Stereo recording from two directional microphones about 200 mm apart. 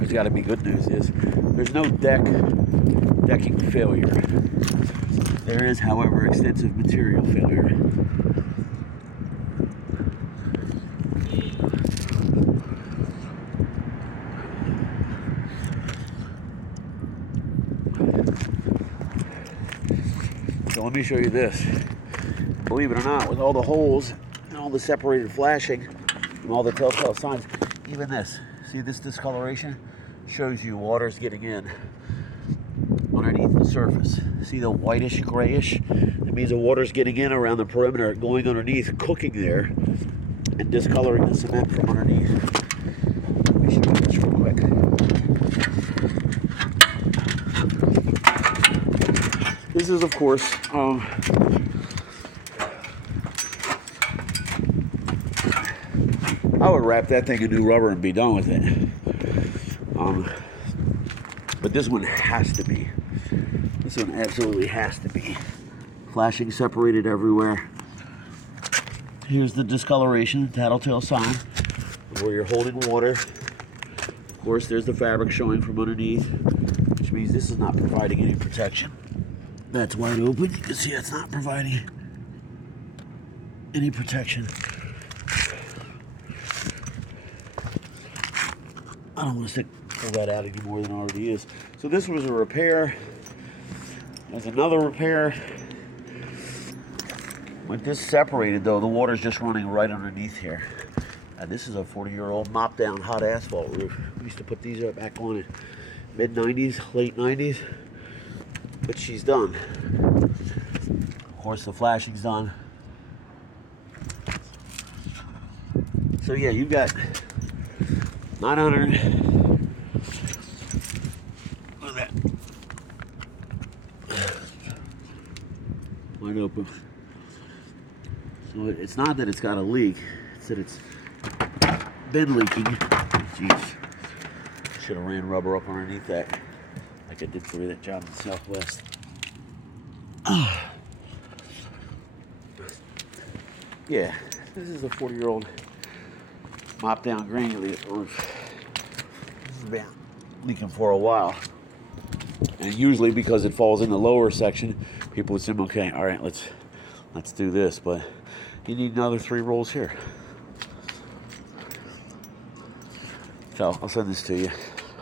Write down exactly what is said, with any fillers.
there's got to be good news is there's no deck decking failure. There is, however, extensive material failure. So let me show you this. Believe it or not, with all the holes and all the separated flashing and all the telltale signs, even this, see this discoloration? Shows you water's getting in underneath the surface. See the whitish, grayish? It means the water's getting in around the perimeter, going underneath, cooking there, and discoloring the cement from underneath. Let me show you this real quick. This is, of course, um, I would wrap that thing in new rubber and be done with it. Um, but this one has to be. This one absolutely has to be. Flashing separated everywhere. Here's the discoloration, tattletale sign, where you're holding water. Of course, there's the fabric showing from underneath, which means this is not providing any protection. That's wide open. You can see it's not providing any protection. I don't want to stick, pull that out any more than it already is. So this was a repair. There's another repair. With this separated though, the water's just running right underneath here. And this is a forty year old mop down hot asphalt roof. We used to put these back on in mid nineties, late nineties. But she's done. Of course the flashing's done. So yeah, you've got nine hundred, look at that, wide open. So it's not that it's got a leak, it's that it's been leaking. Jeez, should have ran rubber up underneath that like I did for that job in Southwest. Yeah, this is a forty year old mop down granulate roof. This has been leaking for a while. And usually because it falls in the lower section, people would say, okay, all right, let's let's do this. But you need another three rolls here. So I'll send this to you.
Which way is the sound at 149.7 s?
15° left (ahead or behind).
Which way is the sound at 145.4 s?
30° right (ahead or behind).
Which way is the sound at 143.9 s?
20° left (ahead or behind).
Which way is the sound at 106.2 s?
25° left (ahead or behind).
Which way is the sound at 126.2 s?
30° left (ahead or behind).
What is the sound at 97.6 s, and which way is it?
Speech, 25° left (ahead or behind).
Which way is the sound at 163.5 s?
20° left (ahead or behind).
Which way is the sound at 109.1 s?
20° left (ahead or behind).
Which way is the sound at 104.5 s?
30° left (ahead or behind).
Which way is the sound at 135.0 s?
25° left (ahead or behind).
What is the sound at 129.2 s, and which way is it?
Speech, 15° left (ahead or behind).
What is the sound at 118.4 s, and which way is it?
Speech, 30° left (ahead or behind).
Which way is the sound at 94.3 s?
25° left (ahead or behind).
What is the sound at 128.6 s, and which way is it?
Speech, 30° left (ahead or behind).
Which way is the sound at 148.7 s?
55° right (ahead or behind).